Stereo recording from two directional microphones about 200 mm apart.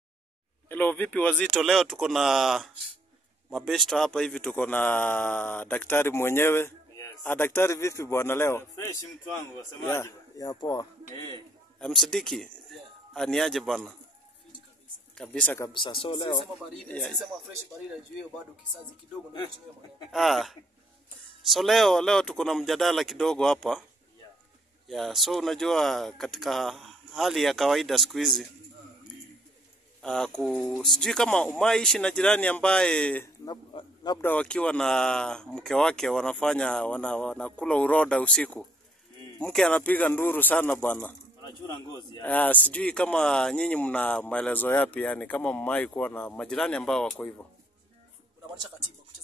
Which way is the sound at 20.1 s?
Centre (ahead or behind).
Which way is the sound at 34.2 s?
5° left (ahead or behind).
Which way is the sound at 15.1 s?
5° left (ahead or behind).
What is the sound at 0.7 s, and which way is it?
A man's voice, 10° left (ahead or behind).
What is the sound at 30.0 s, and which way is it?
Speech, 5° left (ahead or behind).